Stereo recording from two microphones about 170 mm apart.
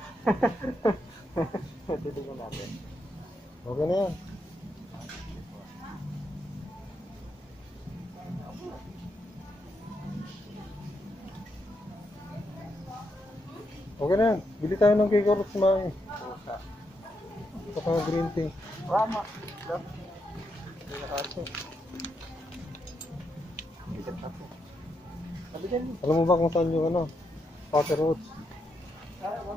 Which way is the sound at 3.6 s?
15° left (ahead or behind).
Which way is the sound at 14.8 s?
25° left (ahead or behind).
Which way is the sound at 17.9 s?
25° left (ahead or behind).